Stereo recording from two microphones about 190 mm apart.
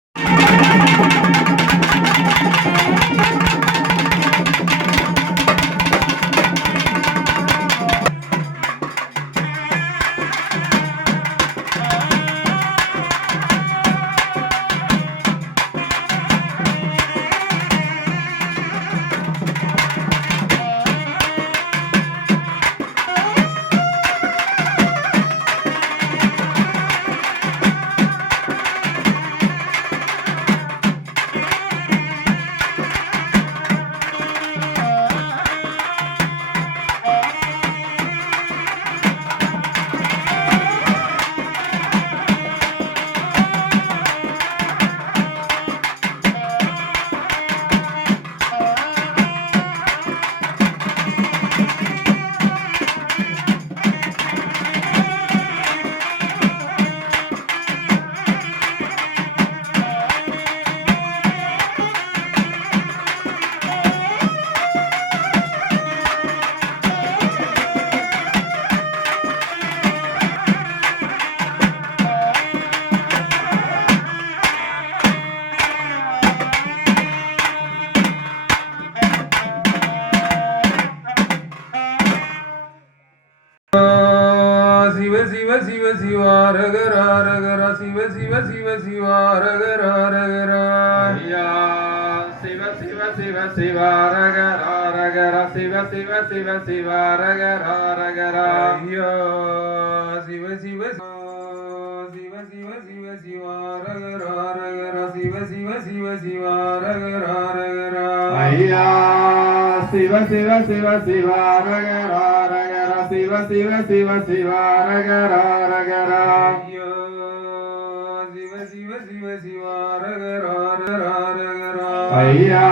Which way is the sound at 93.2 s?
70° left (ahead or behind).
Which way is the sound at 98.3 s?
70° left (ahead or behind).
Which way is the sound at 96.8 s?
55° left (ahead or behind).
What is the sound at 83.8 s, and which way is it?
Music, 75° left (ahead or behind).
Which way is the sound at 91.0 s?
70° left (ahead or behind).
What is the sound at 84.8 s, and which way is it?
Speech, 70° left (ahead or behind).